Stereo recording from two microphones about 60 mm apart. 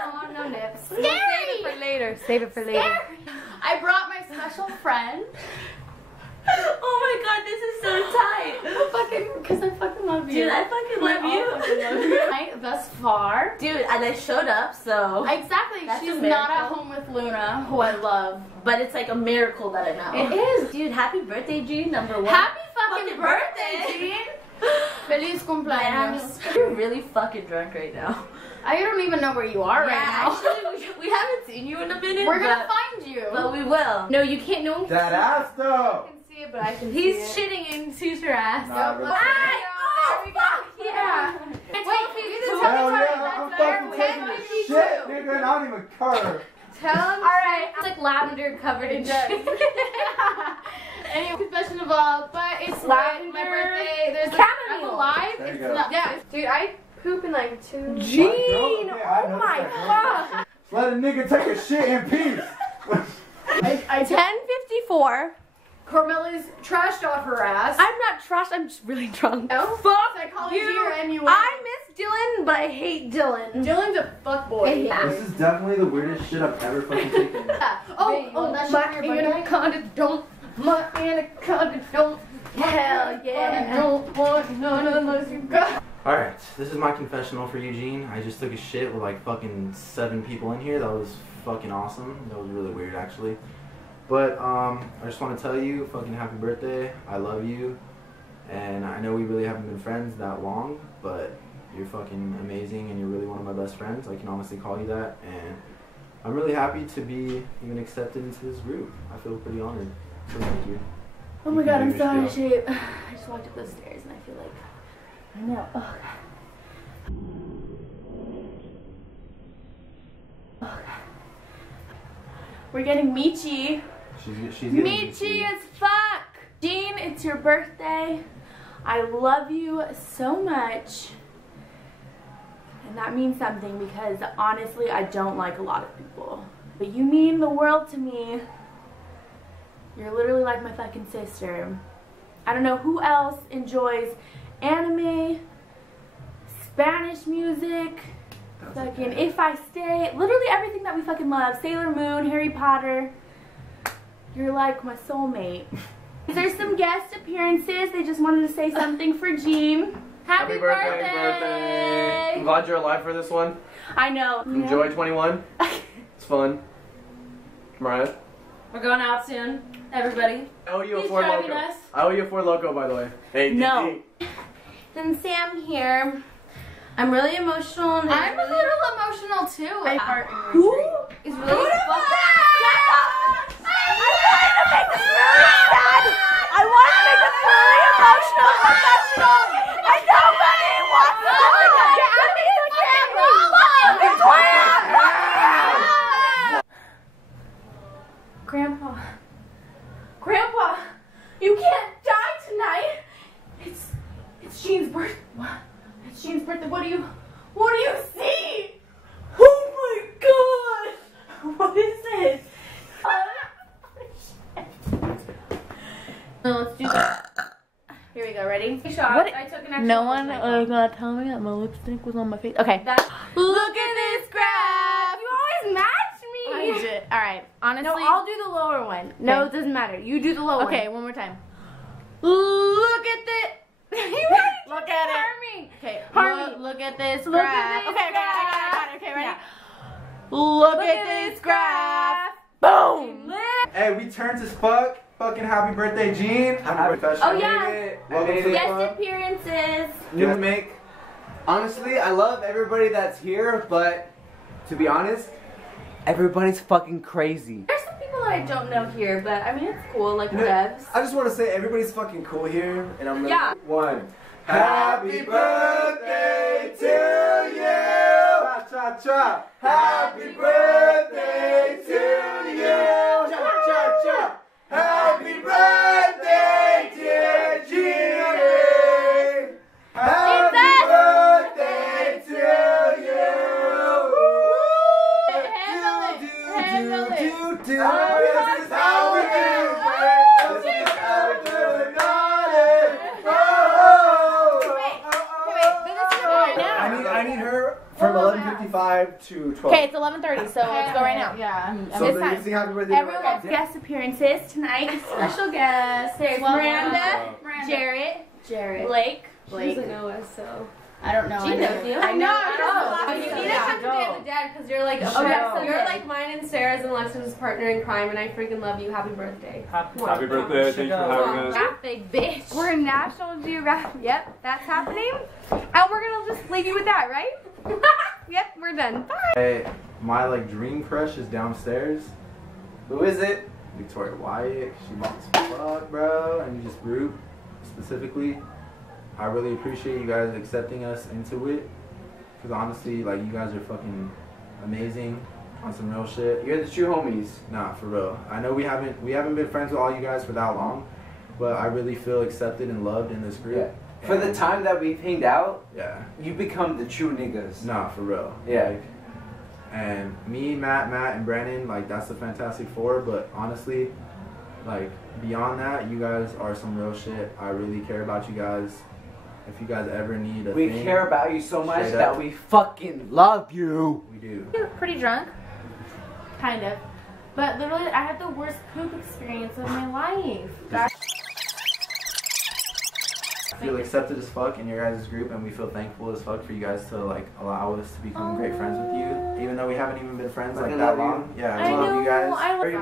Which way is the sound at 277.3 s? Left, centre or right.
Centre.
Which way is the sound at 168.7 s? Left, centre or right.
Centre.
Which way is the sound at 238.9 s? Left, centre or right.
Centre.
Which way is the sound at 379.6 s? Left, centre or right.
Centre.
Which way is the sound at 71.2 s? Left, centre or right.
Centre.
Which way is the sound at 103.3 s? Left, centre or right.
Centre.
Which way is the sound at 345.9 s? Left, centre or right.
Centre.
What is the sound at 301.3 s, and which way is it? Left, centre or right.
A woman's voice, centre.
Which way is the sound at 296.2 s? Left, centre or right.
Centre.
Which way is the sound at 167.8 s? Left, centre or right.
Centre.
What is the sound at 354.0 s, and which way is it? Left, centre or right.
A man's voice, centre.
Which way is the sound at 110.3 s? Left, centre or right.
Centre.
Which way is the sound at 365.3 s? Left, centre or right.
Centre.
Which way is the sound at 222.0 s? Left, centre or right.
Centre.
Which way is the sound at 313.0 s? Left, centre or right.
Centre.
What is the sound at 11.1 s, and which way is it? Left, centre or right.
A woman's voice, centre.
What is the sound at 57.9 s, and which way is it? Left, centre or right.
A woman's voice, left.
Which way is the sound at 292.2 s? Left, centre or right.
Right.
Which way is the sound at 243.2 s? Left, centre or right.
Left.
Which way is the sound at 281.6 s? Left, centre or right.
Centre.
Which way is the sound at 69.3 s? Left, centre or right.
Centre.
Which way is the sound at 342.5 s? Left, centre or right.
Centre.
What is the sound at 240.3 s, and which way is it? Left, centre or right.
Speech, centre.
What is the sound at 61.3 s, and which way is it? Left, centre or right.
Speech, right.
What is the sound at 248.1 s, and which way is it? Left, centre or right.
A woman's voice, centre.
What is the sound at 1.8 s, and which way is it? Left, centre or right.
A woman's voice, centre.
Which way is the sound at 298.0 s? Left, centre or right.
Centre.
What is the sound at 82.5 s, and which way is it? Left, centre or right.
Speech, left.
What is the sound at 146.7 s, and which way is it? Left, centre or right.
A woman's voice, centre.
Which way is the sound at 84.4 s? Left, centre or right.
Centre.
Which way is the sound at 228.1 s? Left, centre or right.
Left.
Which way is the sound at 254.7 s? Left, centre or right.
Centre.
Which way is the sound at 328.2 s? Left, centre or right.
Left.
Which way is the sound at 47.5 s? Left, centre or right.
Centre.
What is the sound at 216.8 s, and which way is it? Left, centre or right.
Burping, centre.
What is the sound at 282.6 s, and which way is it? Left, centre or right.
Chant, centre.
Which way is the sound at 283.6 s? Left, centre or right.
Centre.